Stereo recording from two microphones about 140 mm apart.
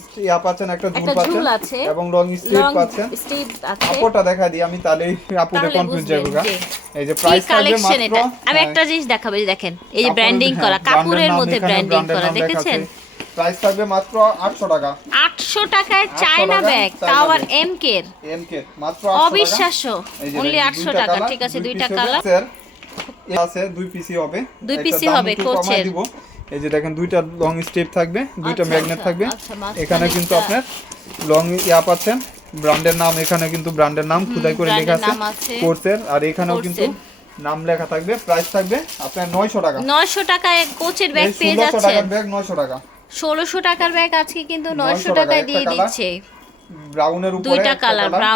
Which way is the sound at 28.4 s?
10° left (ahead or behind).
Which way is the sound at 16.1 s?
5° left (ahead or behind).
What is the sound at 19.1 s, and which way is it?
Speech, 10° left (ahead or behind).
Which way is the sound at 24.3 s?
Centre (ahead or behind).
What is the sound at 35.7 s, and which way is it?
Speech, 10° right (ahead or behind).